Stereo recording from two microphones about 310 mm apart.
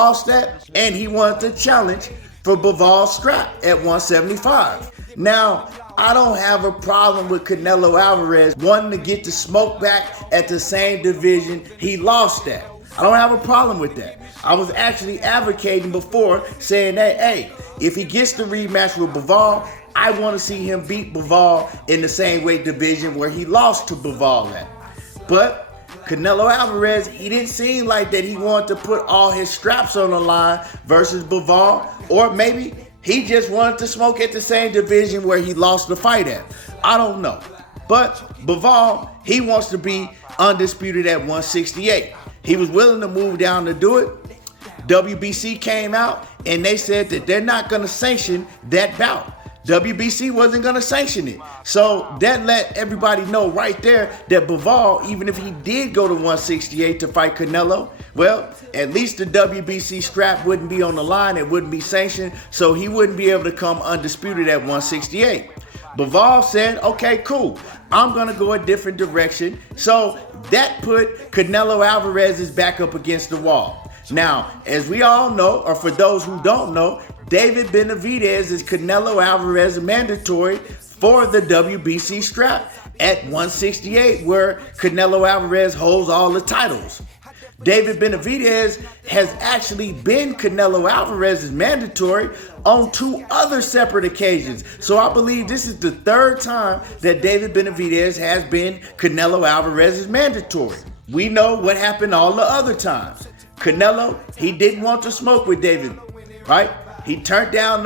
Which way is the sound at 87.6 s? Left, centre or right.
Centre.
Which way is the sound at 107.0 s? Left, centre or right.
Centre.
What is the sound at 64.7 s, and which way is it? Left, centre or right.
A man's voice, centre.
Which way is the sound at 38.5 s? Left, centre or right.
Centre.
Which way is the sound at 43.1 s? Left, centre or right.
Centre.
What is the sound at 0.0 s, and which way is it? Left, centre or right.
A man's voice, centre.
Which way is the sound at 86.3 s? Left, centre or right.
Centre.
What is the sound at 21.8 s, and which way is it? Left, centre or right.
A man's voice, centre.